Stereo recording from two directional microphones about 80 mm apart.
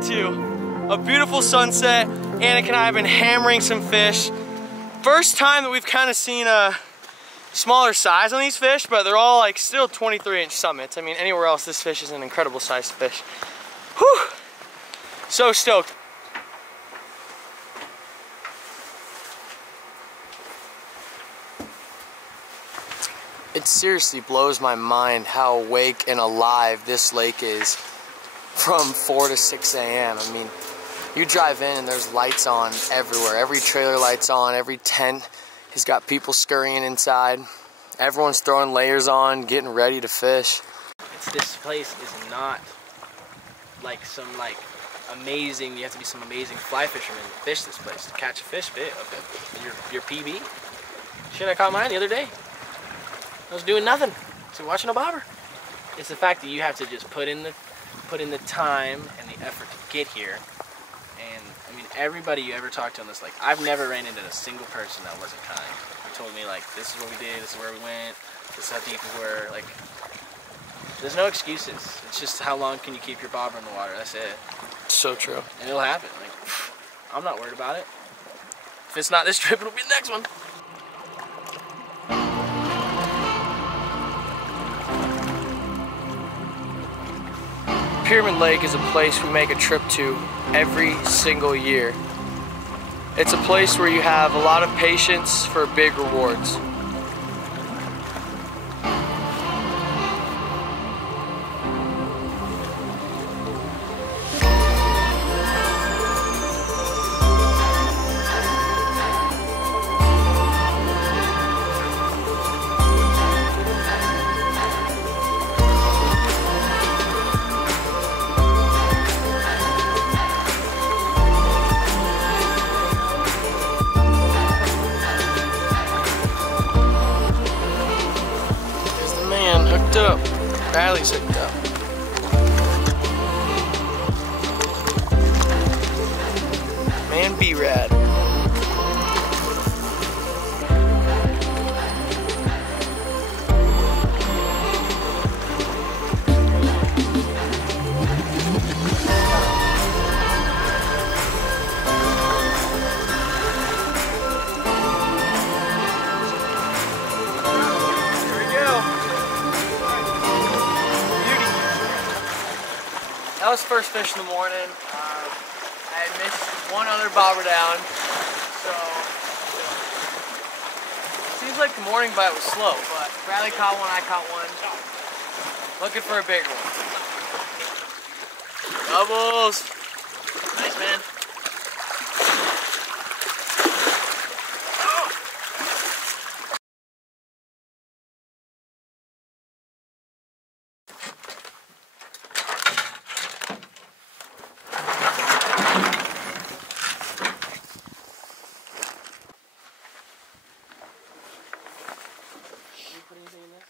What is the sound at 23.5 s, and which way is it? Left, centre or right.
Speech, left.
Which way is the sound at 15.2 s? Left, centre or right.
Centre.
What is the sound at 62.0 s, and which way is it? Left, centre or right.
Speech, centre.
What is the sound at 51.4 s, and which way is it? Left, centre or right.
Speech, centre.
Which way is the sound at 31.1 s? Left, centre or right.
Left.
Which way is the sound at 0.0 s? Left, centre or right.
Centre.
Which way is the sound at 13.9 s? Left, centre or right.
Centre.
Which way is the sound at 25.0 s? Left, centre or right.
Left.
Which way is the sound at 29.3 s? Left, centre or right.
Left.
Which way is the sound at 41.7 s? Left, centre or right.
Centre.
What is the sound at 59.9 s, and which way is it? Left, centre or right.
Speech, centre.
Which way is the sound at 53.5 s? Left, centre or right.
Centre.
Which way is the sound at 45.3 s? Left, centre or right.
Centre.